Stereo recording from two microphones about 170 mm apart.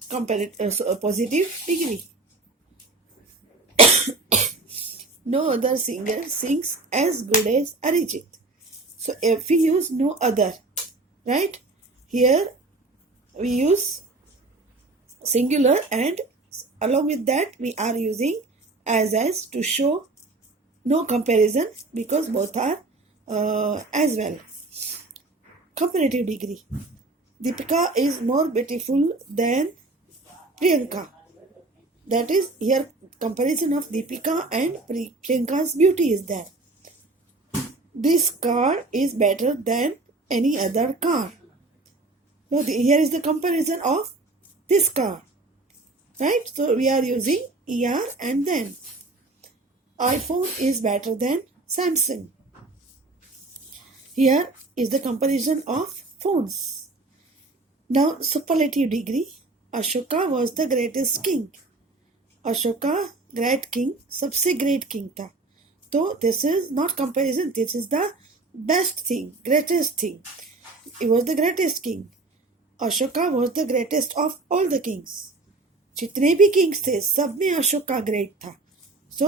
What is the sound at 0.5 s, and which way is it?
A woman's voice, 40° right (ahead or behind).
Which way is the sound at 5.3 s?
35° right (ahead or behind).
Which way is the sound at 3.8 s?
40° right (ahead or behind).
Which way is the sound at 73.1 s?
50° right (ahead or behind).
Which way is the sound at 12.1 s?
45° right (ahead or behind).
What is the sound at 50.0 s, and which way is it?
A woman's voice, 45° right (ahead or behind).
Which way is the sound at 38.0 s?
45° right (ahead or behind).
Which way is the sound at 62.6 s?
45° right (ahead or behind).